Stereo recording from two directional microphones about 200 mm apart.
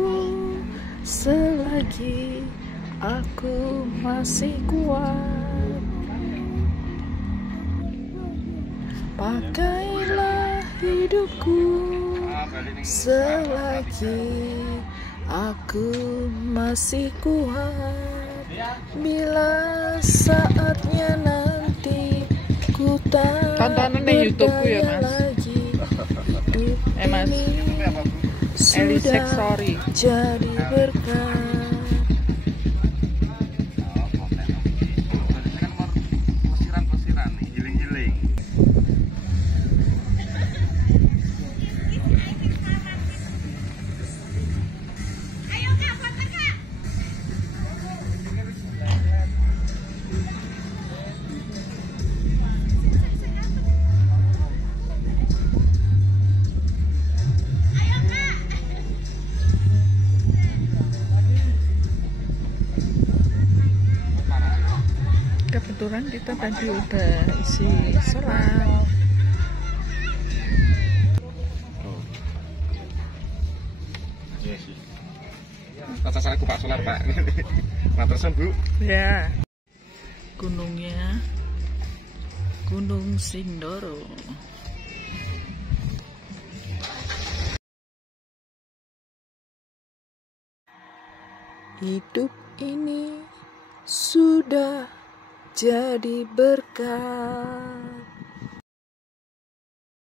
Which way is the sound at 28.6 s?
10° left (ahead or behind).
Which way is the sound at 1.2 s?
15° left (ahead or behind).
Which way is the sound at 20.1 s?
15° left (ahead or behind).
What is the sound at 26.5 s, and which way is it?
Music, 10° left (ahead or behind).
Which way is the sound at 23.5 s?
5° left (ahead or behind).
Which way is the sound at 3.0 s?
10° left (ahead or behind).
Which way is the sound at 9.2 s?
15° left (ahead or behind).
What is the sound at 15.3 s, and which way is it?
Speech, 15° left (ahead or behind).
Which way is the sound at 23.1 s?
30° left (ahead or behind).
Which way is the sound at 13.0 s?
15° left (ahead or behind).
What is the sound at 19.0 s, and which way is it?
Child singing, 20° left (ahead or behind).